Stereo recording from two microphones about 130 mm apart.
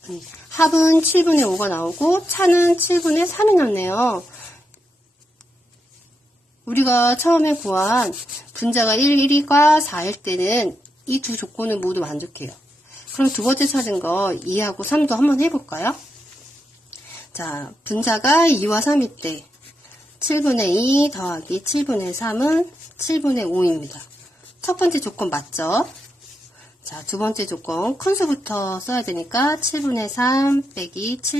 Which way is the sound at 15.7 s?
20° left (ahead or behind).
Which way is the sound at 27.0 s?
20° left (ahead or behind).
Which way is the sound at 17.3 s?
15° left (ahead or behind).